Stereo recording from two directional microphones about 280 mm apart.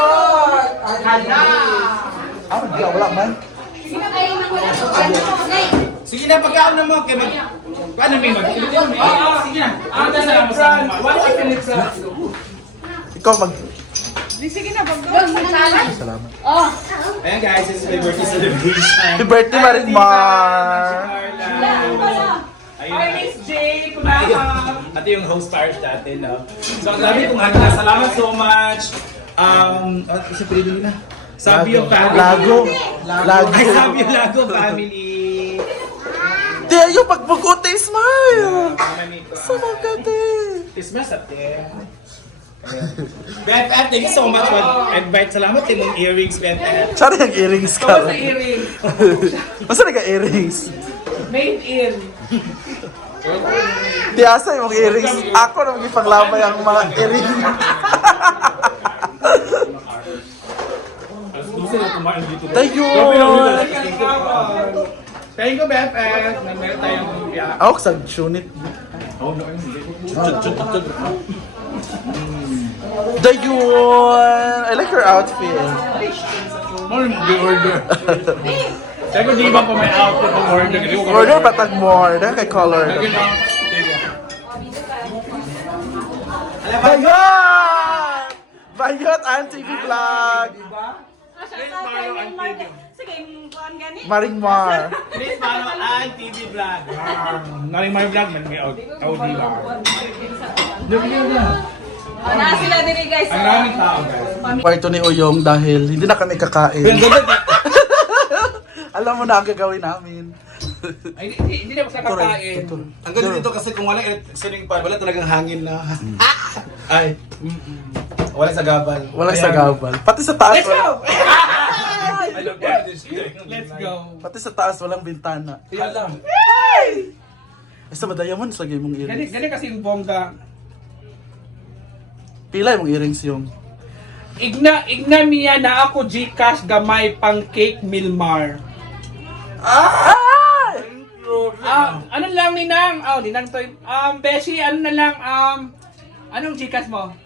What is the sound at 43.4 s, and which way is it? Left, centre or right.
A man's voice, centre.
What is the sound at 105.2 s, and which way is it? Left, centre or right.
Speech, centre.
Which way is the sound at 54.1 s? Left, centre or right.
Centre.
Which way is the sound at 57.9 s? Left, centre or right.
Centre.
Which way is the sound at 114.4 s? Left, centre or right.
Right.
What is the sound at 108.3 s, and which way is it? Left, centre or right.
Chuckle, centre.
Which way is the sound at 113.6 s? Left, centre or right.
Right.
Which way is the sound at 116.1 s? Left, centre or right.
Centre.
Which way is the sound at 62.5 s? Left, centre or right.
Centre.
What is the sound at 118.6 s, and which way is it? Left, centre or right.
Speech, right.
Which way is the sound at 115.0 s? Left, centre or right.
Right.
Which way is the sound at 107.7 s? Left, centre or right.
Centre.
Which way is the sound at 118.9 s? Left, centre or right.
Centre.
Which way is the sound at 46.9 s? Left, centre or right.
Centre.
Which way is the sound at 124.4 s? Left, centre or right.
Centre.